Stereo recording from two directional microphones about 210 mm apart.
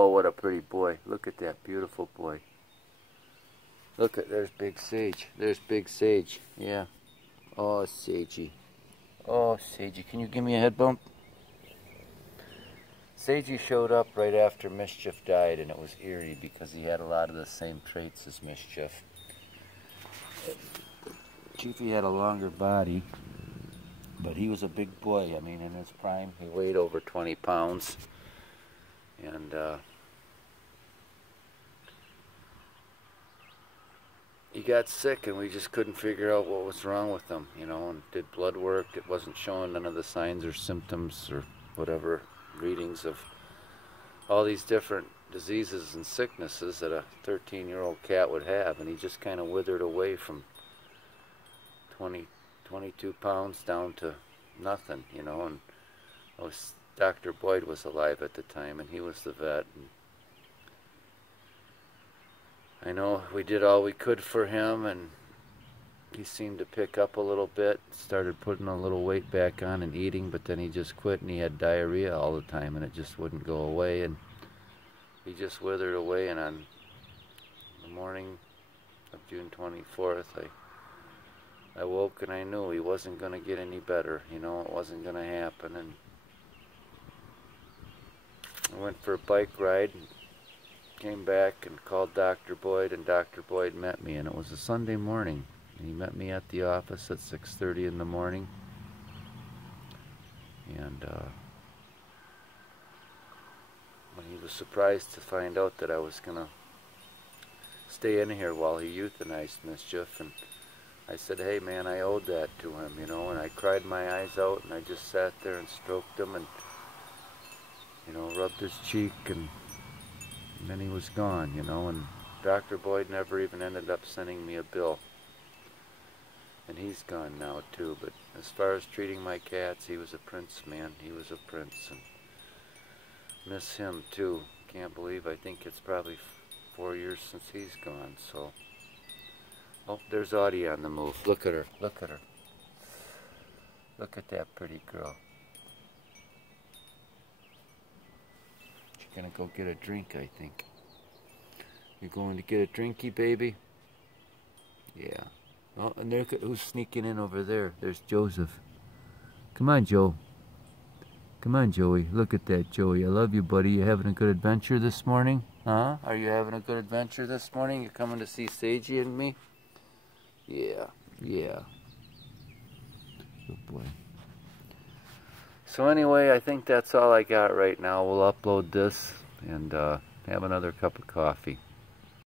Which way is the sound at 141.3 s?
45° right (ahead or behind).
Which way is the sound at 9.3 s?
10° left (ahead or behind).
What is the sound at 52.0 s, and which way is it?
Speech, 10° right (ahead or behind).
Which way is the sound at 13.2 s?
10° left (ahead or behind).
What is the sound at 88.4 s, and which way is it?
Speech, 5° right (ahead or behind).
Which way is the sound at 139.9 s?
5° right (ahead or behind).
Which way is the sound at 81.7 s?
5° right (ahead or behind).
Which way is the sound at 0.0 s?
15° right (ahead or behind).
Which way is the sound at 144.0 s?
10° right (ahead or behind).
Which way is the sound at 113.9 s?
5° right (ahead or behind).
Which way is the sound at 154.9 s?
45° right (ahead or behind).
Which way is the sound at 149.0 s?
35° right (ahead or behind).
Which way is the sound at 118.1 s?
5° right (ahead or behind).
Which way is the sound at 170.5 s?
20° left (ahead or behind).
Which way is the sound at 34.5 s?
5° right (ahead or behind).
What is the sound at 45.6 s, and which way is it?
Speech, 5° right (ahead or behind).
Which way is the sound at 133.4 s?
5° right (ahead or behind).